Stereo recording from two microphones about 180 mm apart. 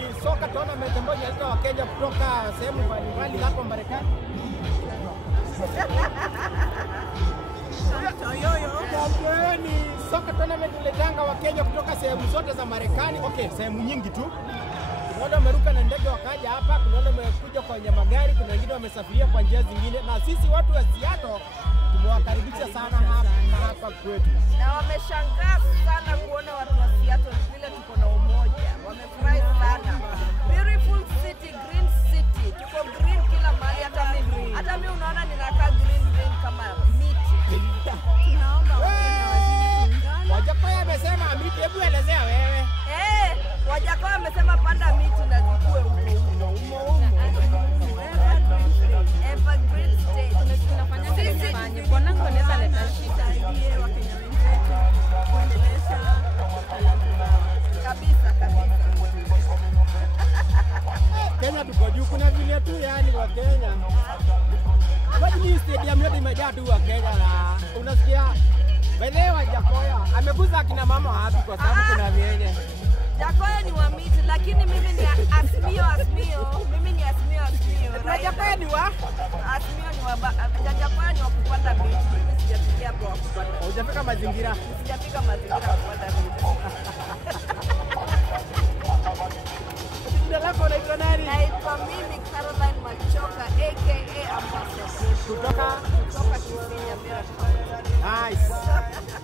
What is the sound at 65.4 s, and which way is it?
Speech, 30° right (ahead or behind).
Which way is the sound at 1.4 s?
25° right (ahead or behind).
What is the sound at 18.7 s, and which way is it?
Speech, 30° right (ahead or behind).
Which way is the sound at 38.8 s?
30° right (ahead or behind).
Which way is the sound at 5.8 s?
Centre (ahead or behind).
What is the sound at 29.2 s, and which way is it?
Music, 5° right (ahead or behind).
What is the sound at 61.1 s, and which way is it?
Speech, 30° right (ahead or behind).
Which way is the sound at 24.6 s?
5° right (ahead or behind).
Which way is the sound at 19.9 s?
30° right (ahead or behind).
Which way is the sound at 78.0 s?
10° right (ahead or behind).